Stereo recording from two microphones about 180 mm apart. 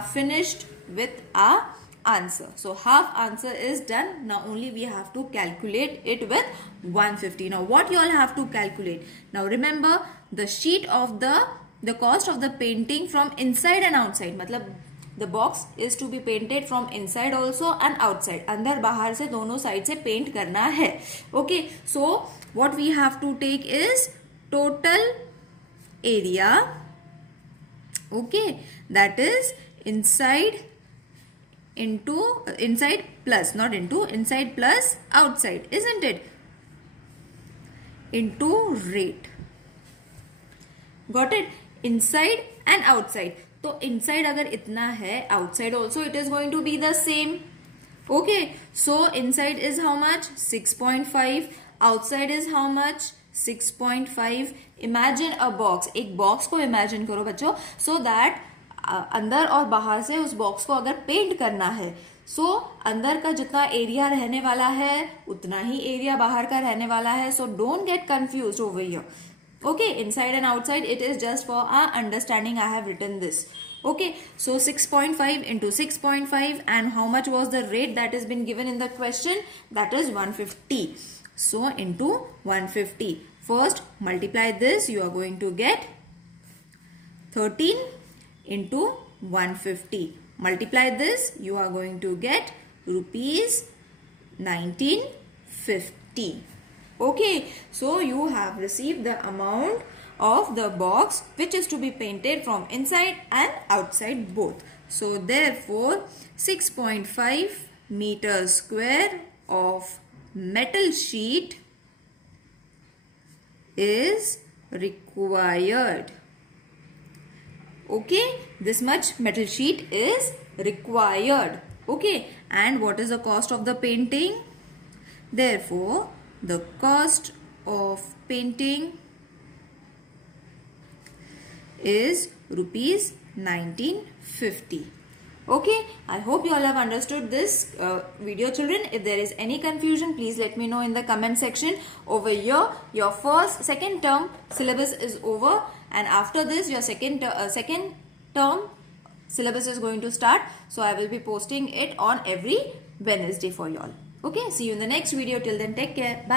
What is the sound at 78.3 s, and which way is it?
A woman's voice, 30° right (ahead or behind).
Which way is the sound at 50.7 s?
45° right (ahead or behind).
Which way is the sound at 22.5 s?
55° right (ahead or behind).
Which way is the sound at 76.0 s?
45° right (ahead or behind).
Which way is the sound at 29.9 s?
50° right (ahead or behind).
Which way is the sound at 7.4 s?
50° right (ahead or behind).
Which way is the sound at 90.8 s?
45° right (ahead or behind).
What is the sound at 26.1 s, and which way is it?
A woman's voice, 55° right (ahead or behind).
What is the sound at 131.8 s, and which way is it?
A woman's voice, 90° right.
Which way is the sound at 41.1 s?
35° right (ahead or behind).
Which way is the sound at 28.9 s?
90° right.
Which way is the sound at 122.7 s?
55° right (ahead or behind).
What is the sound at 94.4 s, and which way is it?
A woman's voice, 90° right.